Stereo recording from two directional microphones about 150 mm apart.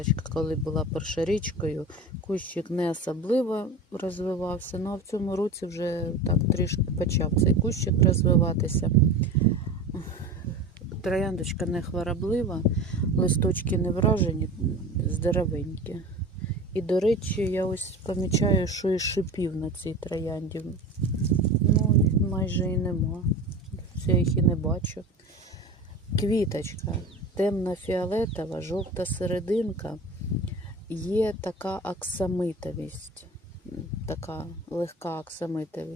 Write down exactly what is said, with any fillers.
Коли була першорічкою, кущик не особливо розвивався, ну а в цьому році вже так трішки почав цей кущик розвиватися. Трояндочка не хвороблива, листочки не вражені, здоровенькі. І, до речі, я ось помічаю, що і шипів на цій троянді. Ну, майже і нема. Я їх і не бачу. Квіточка темно-фіолетова, жовта серединка. Є така оксамитовість, така легка оксамитовість.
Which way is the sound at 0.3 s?
Centre (ahead or behind).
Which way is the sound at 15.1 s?
15° left (ahead or behind).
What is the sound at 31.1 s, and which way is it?
Speech, 10° left (ahead or behind).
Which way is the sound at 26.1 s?
25° left (ahead or behind).